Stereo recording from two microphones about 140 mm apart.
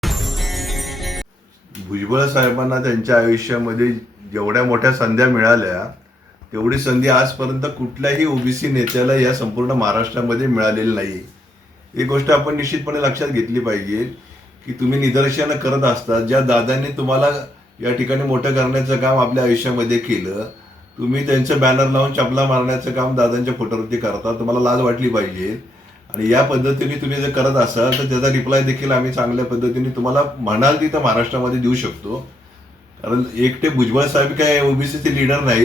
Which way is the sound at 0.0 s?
Centre (ahead or behind).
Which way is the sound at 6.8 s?
20° right (ahead or behind).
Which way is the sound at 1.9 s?
20° right (ahead or behind).